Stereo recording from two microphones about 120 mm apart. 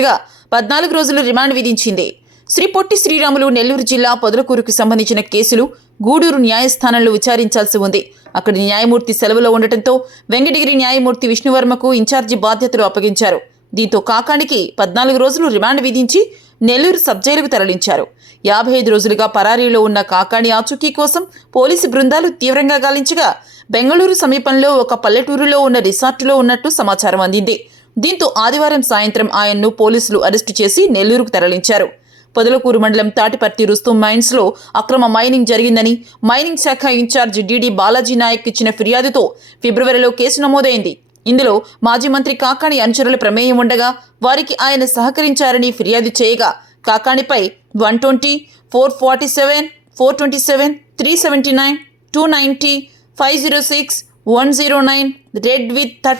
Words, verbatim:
పద్నాలుగు రోజులు రిమాండ్ విధించింది. శ్రీ పొట్టి శ్రీరాములు నెల్లూరు జిల్లా పొదలకూరుకు సంబంధించిన కేసులు గూడూరు న్యాయస్థానంలో విచారించాల్సి ఉంది. అక్కడి న్యాయమూర్తి సెలవులో ఉండటంతో వెంకటగిరి న్యాయమూర్తి విష్ణువర్మకు ఇన్ఛార్జి బాధ్యతలు అప్పగించారు. దీంతో కాకానికి పద్నాలుగు రోజులు రిమాండ్ విధించి నెల్లూరు సబ్ జైలుకు తరలించారు. యాభై ఐదు రోజులుగా పరారీలో ఉన్న కాకాణి ఆచూకీ కోసం పోలీసు బృందాలు తీవ్రంగా గాలించగా బెంగళూరు సమీపంలో ఒక పల్లెటూరులో ఉన్న రిసార్టులో ఉన్నట్టు సమాచారం అందింది. దీంతో ఆదివారం సాయంత్రం ఆయన్ను పోలీసులు అరెస్టు చేసి నెల్లూరుకు తరలించారు. పొదలకూరు మండలం తాటిపర్తి రుస్తుం మైన్స్లో అక్రమ మైనింగ్ జరిగిందని మైనింగ్ శాఖ ఇన్ఛార్జ్ డీడీ బాలాజీ నాయక్ ఇచ్చిన ఫిర్యాదుతో ఫిబ్రవరిలో కేసు నమోదైంది. ఇందులో మాజీ మంత్రి కాకాణి అనుచరుల ప్రమేయం ఉండగా వారికి ఆయన సహకరించారని ఫిర్యాదు చేయగా కాకాణిపై one twenty four forty seven four twenty seven three seventy nine two ninety five zero six one zero nine red with thirty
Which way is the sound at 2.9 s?
25° right (ahead or behind).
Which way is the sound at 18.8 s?
20° right (ahead or behind).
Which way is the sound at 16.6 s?
25° right (ahead or behind).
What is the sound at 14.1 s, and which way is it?
A woman's voice, 30° right (ahead or behind).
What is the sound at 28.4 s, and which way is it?
A woman's voice, 30° right (ahead or behind).